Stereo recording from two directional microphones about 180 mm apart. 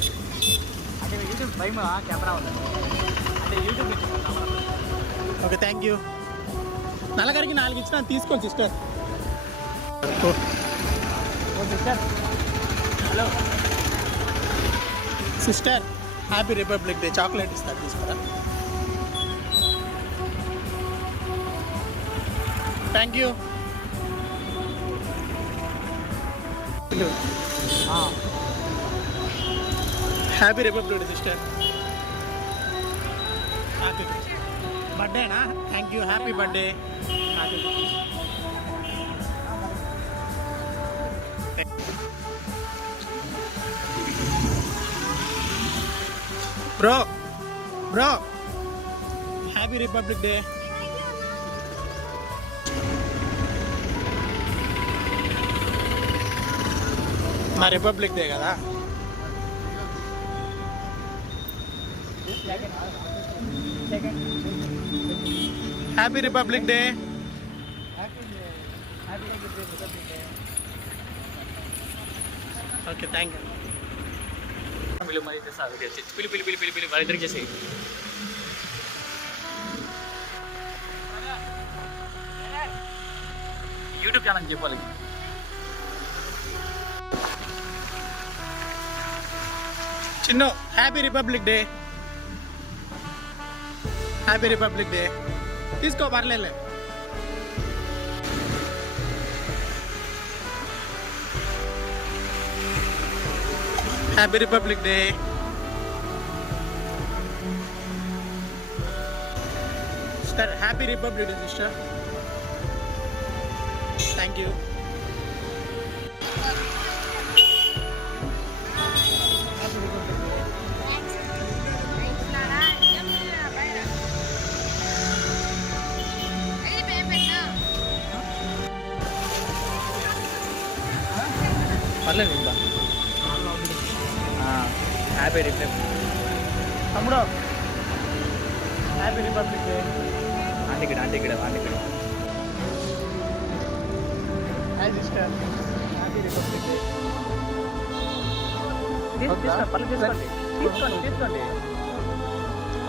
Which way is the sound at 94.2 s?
15° right (ahead or behind).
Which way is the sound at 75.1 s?
20° right (ahead or behind).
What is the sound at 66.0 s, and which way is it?
Speech, 5° right (ahead or behind).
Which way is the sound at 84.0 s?
15° right (ahead or behind).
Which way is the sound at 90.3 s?
20° right (ahead or behind).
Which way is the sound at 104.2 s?
5° right (ahead or behind).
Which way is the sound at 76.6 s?
10° right (ahead or behind).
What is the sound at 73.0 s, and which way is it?
Speech, 10° right (ahead or behind).